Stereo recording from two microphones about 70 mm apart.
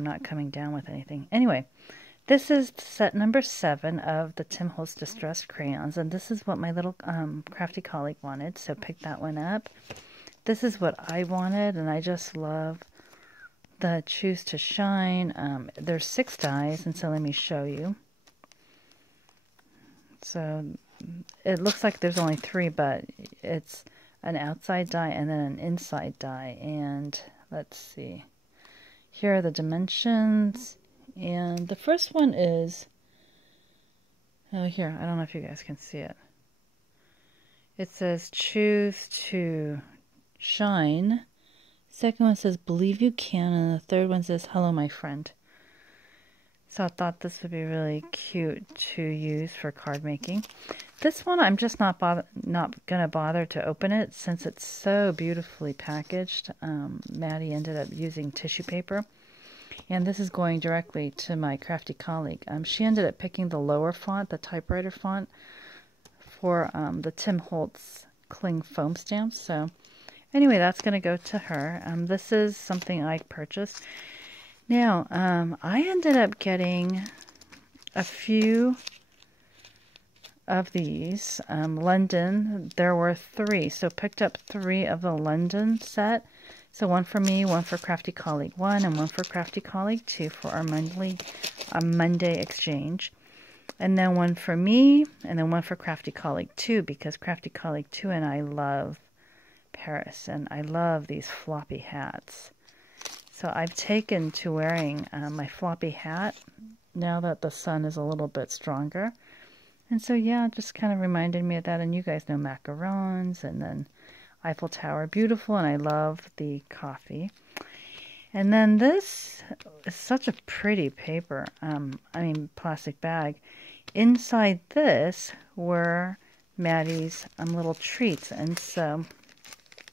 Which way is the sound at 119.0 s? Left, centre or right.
Right.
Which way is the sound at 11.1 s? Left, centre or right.
Right.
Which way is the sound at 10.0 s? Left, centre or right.
Right.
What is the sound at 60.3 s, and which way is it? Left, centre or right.
Speech, right.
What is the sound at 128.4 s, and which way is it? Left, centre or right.
Speech, right.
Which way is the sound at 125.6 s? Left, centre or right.
Right.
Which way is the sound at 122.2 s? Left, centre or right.
Right.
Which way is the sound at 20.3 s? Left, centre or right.
Right.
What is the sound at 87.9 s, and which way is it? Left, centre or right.
Speech, right.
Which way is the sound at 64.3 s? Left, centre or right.
Right.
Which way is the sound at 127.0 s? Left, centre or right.
Right.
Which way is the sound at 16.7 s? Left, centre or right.
Right.